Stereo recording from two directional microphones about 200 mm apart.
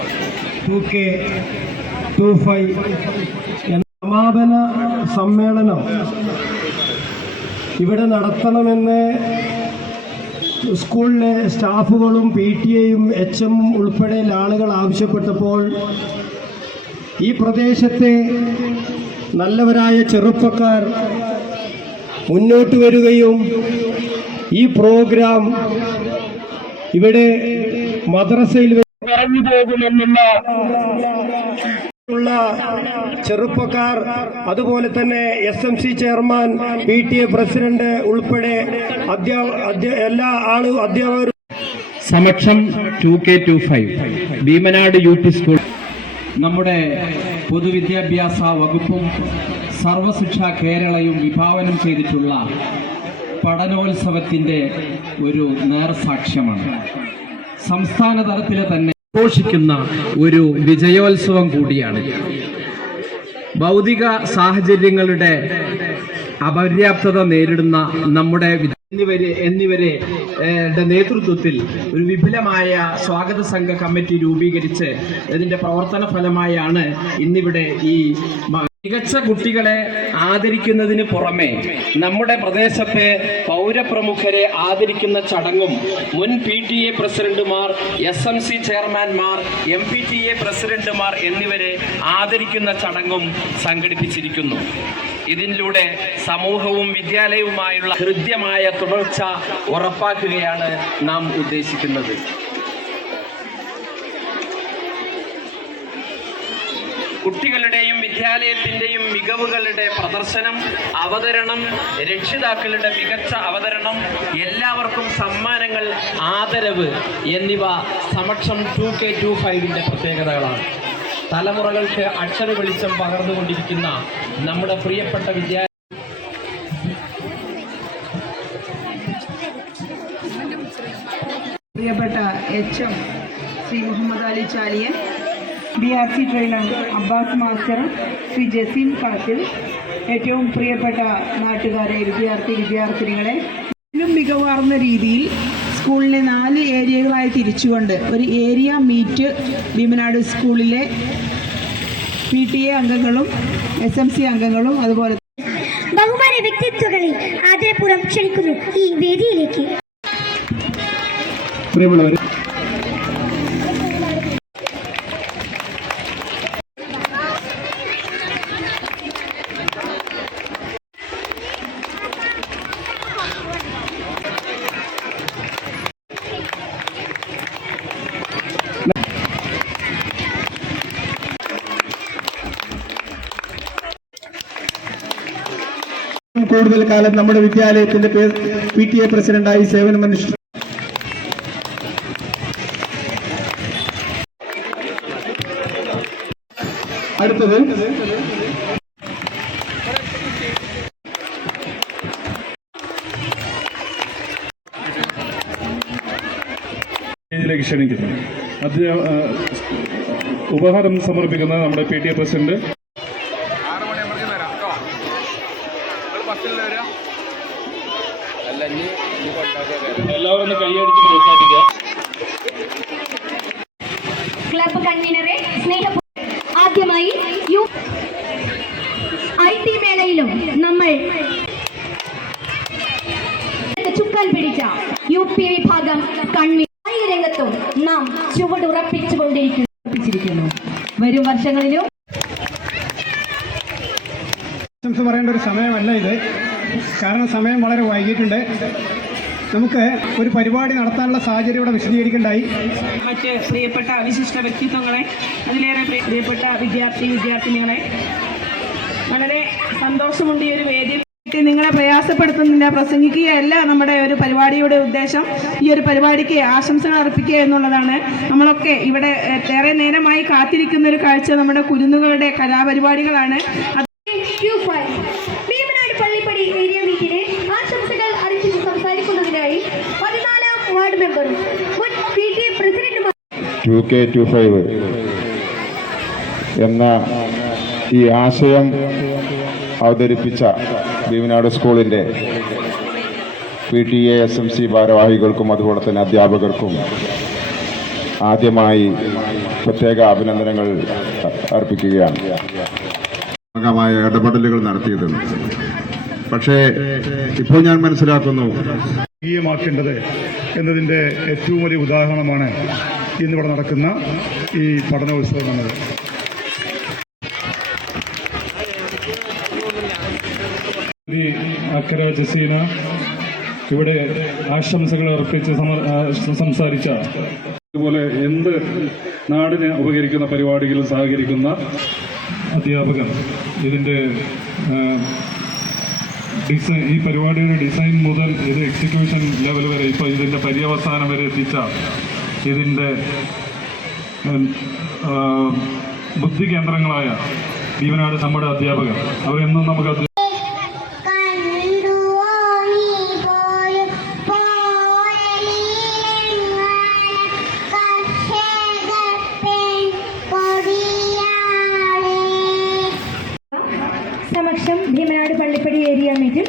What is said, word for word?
To K two five സമാപന സമ്മേളനം ഇവിടെ നടത്തണമെന്ന് സ്കൂളിലെ സ്റ്റാഫുകളും പി ടി എയും എച്ച് എം ഉൾപ്പെടെയുള്ള ആളുകൾ ആവശ്യപ്പെട്ടപ്പോൾ ഈ പ്രദേശത്തെ നല്ലവരായ ചെറുപ്പക്കാർ മുന്നോട്ട് വരികയും ഈ പ്രോഗ്രാം ഇവിടെ മദ്രസയിൽ പറഞ്ഞു പോകുമെന്നുള്ള ചെറുപ്പക്കാർ, അതുപോലെ തന്നെ S M C chairman, P T A president ഉൾപ്പെടെ എല്ലാ ആളും അധ്യാപകരും സമക്ഷം to K two five Bheemanad U P school നമ്മുടെ പൊതുവിദ്യാഭ്യാസ വകുപ്പും സർവശിക്ഷ കേരളയും വിഭാവനം ചെയ്തിട്ടുള്ള പഠനോത്സവത്തിൻ്റെ ഒരു നേർസാക്ഷ്യമാണ്. സംസ്ഥാന തലത്തിലെ തന്നെ ആഘോഷിക്കുന്ന ഒരു വിജയോത്സവം കൂടിയാണ്. ഭൗതിക സാഹചര്യങ്ങളുടെ അപര്യാപ്തത നേരിടുന്ന നമ്മുടെ എന്നിവരെ എന്നിവരെ നേതൃത്വത്തിൽ ഒരു വിപുലമായ സ്വാഗത സംഘ കമ്മിറ്റി രൂപീകരിച്ച് ഇതിന്റെ പ്രവർത്തന ഫലമായാണ് ഇന്നിവിടെ ഈ മികച്ച കുട്ടികളെ ആദരിക്കുന്നതിന് പുറമെ നമ്മുടെ പ്രദേശത്തെ പൗരപ്രമുഖരെ ആദരിക്കുന്ന ചടങ്ങും മുൻ പി ടി എ പ്രസിഡന്റുമാർ, S M C ചെയർമാൻമാർ, M P T A പ്രസിഡന്റുമാർ എന്നിവരെ ആദരിക്കുന്ന ചടങ്ങും സംഘടിപ്പിച്ചിരിക്കുന്നു. ഇതിലൂടെ സമൂഹവും വിദ്യാലയവുമായുള്ള ഹൃദ്യമായ തുടർച്ച ഉറപ്പാക്കുകയാണ് നാം ഉദ്ദേശിക്കുന്നത്. കുട്ടികളുടെയും വിദ്യാലയത്തിൻ്റെയും മികവുകളുടെ പ്രദർശനം, അവതരണം, രക്ഷിതാക്കളുടെ മികച്ച അവതരണം, എല്ലാവർക്കും സമ്മാനങ്ങൾ, ആദരവ് എന്നിവ സമക്ഷം ടു കെ ടു ഫൈവിൻ്റെ പ്രത്യേകതകളാണ്. തലമുറകൾക്ക് അക്ഷര വെളിച്ചം പകർന്നുകൊണ്ടിരിക്കുന്ന നമ്മുടെ പ്രിയപ്പെട്ട വിദ്യാലയ പ്രിയപ്പെട്ട H M Shri Muhammad Ali Chaliyam, B R C trainer Abbas master, Shri Jaseem കളത്തിൽ, ഏറ്റവും പ്രിയപ്പെട്ട നാട്ടുകാരെ, വിദ്യാർത്ഥി വിദ്യാർത്ഥിനികളെ, ഇതിലും മികവാർന്ന രീതിയിൽ സ്കൂളിനെ നാല് ഏരിയകളായി തിരിച്ചുകൊണ്ട് ഒരു ഏരിയ മീറ്റ് ഭീമനാട് സ്കൂളിലെ പി ടി എ അംഗങ്ങളും എസ് എം സി അംഗങ്ങളും അതുപോലെ ബഹുമാന വ്യക്തിത്വങ്ങളെ ആദരപൂർവ്വം ക്ഷണിക്കുന്നു ഈ വേദിയിലേക്ക്. കൂടുതൽ കാലം നമ്മുടെ വിദ്യാലയത്തിന്റെ പി ടി എ പ്രസിഡന്റായി സേവനമനുഷ്ഠിച്ചു. അടുത്തത് ഇതിലേക്ക് ക്ഷണിക്കുന്നു. അദ്ദേഹം ഉപഹാരം സമർപ്പിക്കുന്ന നമ്മുടെ പി ടി എ പ്രസിഡന്റ് എല്ലാവരും ഒന്ന് കൈയടിച്ച് പ്രോത്സാഹിപ്പിക്കുക. ക്ലബ് കൺവീനറെ സ്നേഹ ആദ്യമായി യു ഐ ടി മേളയിലും നമ്മൾ ചുക്കാൻ പിടിച്ച യു പി വിഭാഗം കൺവീനർ രംഗത്തും നാം ചുവടുറപ്പിച്ചുകൊണ്ടിരിക്കുന്നു. വരും വർഷങ്ങളിലും പറയേണ്ട ഒരു സമയമല്ല ഇത്. കാരണം സമയം വളരെ വൈകിട്ടുണ്ട്. നമുക്ക് ഒരു പരിപാടി നടത്താനുള്ള സാഹചര്യം ഇവിടെ വിശദീകരിക്കേണ്ടായി. മറ്റ് പ്രിയപ്പെട്ട വിശിഷ്ട വ്യക്തിത്വങ്ങളെ, അതിലേറെ പ്രിയപ്പെട്ട വിദ്യാർത്ഥി വിദ്യാർത്ഥിനികളെ, വളരെ സന്തോഷമുണ്ട് ഈ ഒരു വേദി. നിങ്ങളെ പ്രയാസപ്പെടുത്തുന്നില്ല, പ്രസംഗിക്കുകയല്ല നമ്മുടെ ഒരു പരിപാടിയുടെ ഉദ്ദേശം. ഈ ഒരു പരിപാടിക്ക് ആശംസകൾ അർപ്പിക്കുക എന്നുള്ളതാണ്. നമ്മളൊക്കെ ഇവിടെ ഏറെ നേരമായി കാത്തിരിക്കുന്ന ഒരു കാഴ്ച നമ്മുടെ കുരുന്നുകളുടെ കലാപരിപാടികളാണ്. പള്ളിപ്പടി ഏരിയ മീറ്റിന് ആശംസകൾ അറിയിച്ച് സംസാരിക്കുന്നതിനായി പതിനാലാം വാർഡ് മെമ്പറും മുൻ പി ടി എ പ്രസിഡന്റും ടു കെ ടു ഫൈവ് എന്ന ഈ ആശയം അവതരിപ്പിച്ച ഭീമനാട് സ്കൂളിൻ്റെ P T A S M C ഭാരവാഹികൾക്കും അതുപോലെ തന്നെ അധ്യാപകർക്കും ആദ്യമായി പ്രത്യേക അഭിനന്ദനങ്ങൾ അർപ്പിക്കുകയാണ്. മായ ഇടപെടലുകൾ നടത്തിയതുണ്ട്. പക്ഷേ ഇപ്പോൾ ഞാൻ മനസ്സിലാക്കുന്നു ീയമാക്കേണ്ടത് എന്നതിൻ്റെ ഏറ്റവും വലിയ ഉദാഹരണമാണ് ഇന്നിവിടെ നടക്കുന്ന ഈ പഠനോത്സവം എന്നത്. അക്കര ജസീന ഇവിടെ ആശംസകൾ അർപ്പിച്ച് സംസാരിച്ച, അതുപോലെ എന്ത് നാടിന് ഉപകരിക്കുന്ന പരിപാടികളിൽ സഹകരിക്കുന്ന അധ്യാപകൻ, ഇതിൻ്റെ ഡിസൈൻ ഈ പരിപാടിയുടെ ഡിസൈൻ മുതൽ ഇത് എക്സിക്യൂഷൻ ലെവൽ വരെ ഇപ്പോൾ ഇതിൻ്റെ പര്യവസാനം വരെ എത്തിച്ച ഇതിൻ്റെ ബുദ്ധി കേന്ദ്രങ്ങളായ ഭീമനാട് നമ്മുടെ അധ്യാപകർ, അവരെന്നും നമുക്ക് സമക്ഷം ഭീമനാട് പള്ളിപ്പടി ഏരിയ മീറ്റിൽ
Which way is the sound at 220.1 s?
25° right (ahead or behind).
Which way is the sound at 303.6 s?
10° right (ahead or behind).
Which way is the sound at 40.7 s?
30° right (ahead or behind).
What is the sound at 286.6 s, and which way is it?
A man's voice, 30° left (ahead or behind).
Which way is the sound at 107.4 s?
20° right (ahead or behind).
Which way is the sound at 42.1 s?
45° left (ahead or behind).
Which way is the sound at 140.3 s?
45° left (ahead or behind).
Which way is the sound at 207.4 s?
50° right (ahead or behind).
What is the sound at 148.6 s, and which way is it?
Speech, 70° right (ahead or behind).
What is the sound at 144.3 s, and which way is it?
Speech, 50° right (ahead or behind).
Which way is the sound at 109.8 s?
15° right (ahead or behind).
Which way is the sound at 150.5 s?
65° right (ahead or behind).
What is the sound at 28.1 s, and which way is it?
A man's voice, 55° right (ahead or behind).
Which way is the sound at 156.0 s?
35° right (ahead or behind).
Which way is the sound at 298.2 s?
30° left (ahead or behind).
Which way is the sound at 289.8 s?
30° left (ahead or behind).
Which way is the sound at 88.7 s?
30° left (ahead or behind).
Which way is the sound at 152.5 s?
55° right (ahead or behind).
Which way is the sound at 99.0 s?
5° left (ahead or behind).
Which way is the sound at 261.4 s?
40° left (ahead or behind).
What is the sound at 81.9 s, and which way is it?
A man's voice, 15° left (ahead or behind).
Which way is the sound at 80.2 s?
20° left (ahead or behind).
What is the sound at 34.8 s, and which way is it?
A man's voice, 40° right (ahead or behind).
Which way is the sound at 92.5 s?
20° right (ahead or behind).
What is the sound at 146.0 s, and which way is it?
Speech, 65° right (ahead or behind).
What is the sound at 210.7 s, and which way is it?
A man's voice, 45° right (ahead or behind).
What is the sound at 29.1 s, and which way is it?
Speech, 35° left (ahead or behind).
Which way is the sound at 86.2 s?
25° left (ahead or behind).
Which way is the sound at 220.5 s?
25° right (ahead or behind).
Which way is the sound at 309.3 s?
50° left (ahead or behind).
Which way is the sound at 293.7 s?
25° left (ahead or behind).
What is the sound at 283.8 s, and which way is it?
A man's voice, 35° left (ahead or behind).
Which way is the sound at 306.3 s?
20° right (ahead or behind).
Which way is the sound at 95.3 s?
15° right (ahead or behind).